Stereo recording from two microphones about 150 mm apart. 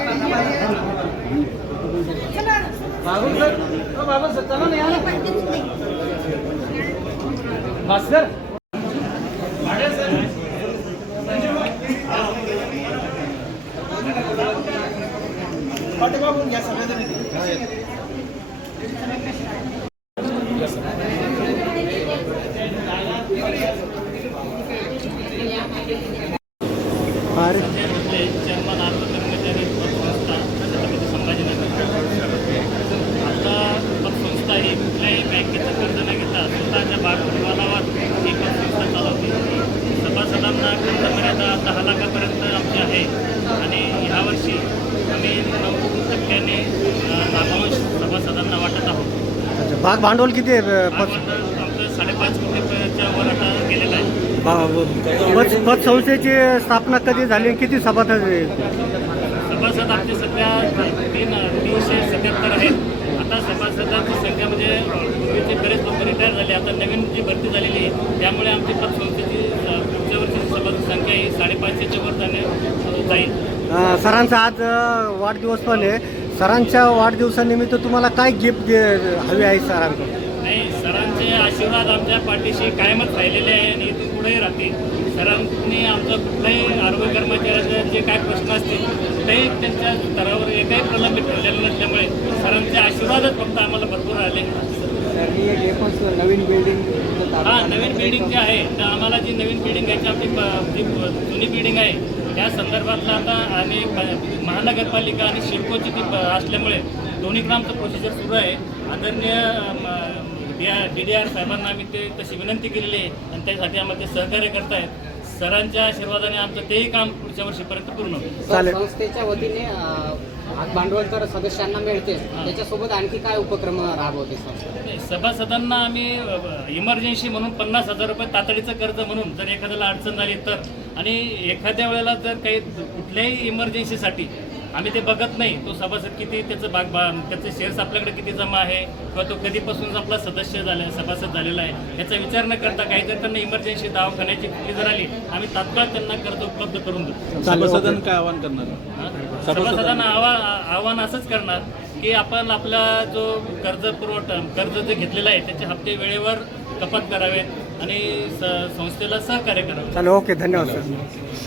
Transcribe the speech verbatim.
भास्कर पाठीमागून घ्या सगळेजण चेअरमन अर्थ कर्मचारी पतसंस्था छत्रपती संभाजीनगर. आता पतसंस्था ही कुठल्याही बँकेचं कर्ज न घेता स्वतःच्या भागभांडवलावर ही पतसंस्था चालवते. सभासदांना कर्ज मर्यादा दहा लाखापर्यंत आमची आहे आणि ह्यावर्षी आम्ही नऊ टक्क्याने लाभांश सभासदांना वाटत आहोत. भाग भांडवल किती आहे? आमचं साडेपाच कोटीच्या वर आता गेलेलं आहे. पतसंस्थेची स्थापना कधी झाली? किती सभासद सभासद आमचे सध्या तीन तीनशे सत्याहत्तर आहेत. आता सभासदांची संख्या म्हणजे पूर्वीचे बरेच लोक रिटायर झाले, आता नवीन जी भरती झालेली आहे त्यामुळे आमची पतसंस्थेची पुढच्या वर्षी सभासद संख्या ही साडेपाचशेच्या वर जाणे जाईल. सरांचा आज वाढदिवस पण आहे. सरांच्या वाढदिवसानिमित्त तुम्हाला काय गिफ्ट हवी आहे सरांकडून? नाही, सरांचे आशीर्वाद आमच्या पाठीशी कायमच राहिलेले आहे आणि इथून पुढेही राहतील. सरांनी आमचं कुठल्याही आरोग्य कर्मचाऱ्याचे जे काय प्रश्न असतील कुठेही त्यांच्या स्तरावर एकही प्रलंबित ठेवलेलं नसल्यामुळे सरांचे आशीर्वादच फक्त आम्हाला भरपूर राहिले. नवीन बिल्डिंग हां नवीन बिल्डिंग जे आहे तर आम्हाला जी नवीन बिल्डिंग घ्यायची आपली जी जुनी बिल्डिंग आहे त्या संदर्भातला आता आणि महानगरपालिका आणि शिडकोची ती असल्यामुळे दोन्ही ग्रामचं प्रोसिजर सुरू आहे. आदरणीय डी डी आर साहेबांना आम्ही ते तशी विनंती केलेली आहे आणि त्यासाठी आम्हाला ते सहकार्य करत आहेत. सरांच्या आशीर्वादाने आमचं तेही काम पुढच्या वर्षीपर्यंत पूर्ण होईल. संस्थेच्या वतीने भांडवल तर सदस्यांना मिळते, त्याच्यासोबत आणखी काय उपक्रम राबवते संस्था? सभासदांना आम्ही इमर्जन्सी म्हणून पन्नास हजार रुपये तातडीचं कर्ज म्हणून जर एखाद्याला अडचण झाली तर, आणि एखाद्या वेळेला जर काही कुठल्याही इमर्जन्सीसाठी आम्ही ते बघत नाही तो सभासद किती त्याचं भाग बा त्याचे शेअर्स आपल्याकडे किती जमा आहे किंवा तो कधीपासून आपला सदस्य झाला सभासद झालेला आहे याचा विचार न करता काही जर त्यांना इमर्जन्सी दवाखान्याची कुठली जर आली आम्ही तात्काळ त्यांना कर्ज उपलब्ध करून देतो. सभासदांना काय आवाहन करणार? सभासदांना आवा आव्हान असंच करणार की आपण आपला जो कर्ज पुरवठा कर्ज जे घेतलेलं आहे त्याचे हप्ते वेळेवर कपात करावेत आणि संस्थेला सहकार्य करावे. चालेल, ओके, धन्यवाद सर.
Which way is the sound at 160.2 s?
15° left (ahead or behind).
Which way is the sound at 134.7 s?
30° left (ahead or behind).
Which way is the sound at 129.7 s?
35° left (ahead or behind).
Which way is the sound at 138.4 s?
25° left (ahead or behind).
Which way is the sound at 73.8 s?
10° left (ahead or behind).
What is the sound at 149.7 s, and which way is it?
Speech, 30° left (ahead or behind).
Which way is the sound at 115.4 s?
40° left (ahead or behind).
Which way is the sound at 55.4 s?
5° left (ahead or behind).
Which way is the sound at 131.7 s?
30° left (ahead or behind).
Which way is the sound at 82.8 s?
20° left (ahead or behind).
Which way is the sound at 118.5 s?
20° left (ahead or behind).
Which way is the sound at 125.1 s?
30° left (ahead or behind).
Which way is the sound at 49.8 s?
15° left (ahead or behind).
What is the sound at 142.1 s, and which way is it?
Speech, 30° left (ahead or behind).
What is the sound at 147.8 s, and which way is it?
Speech, 45° right (ahead or behind).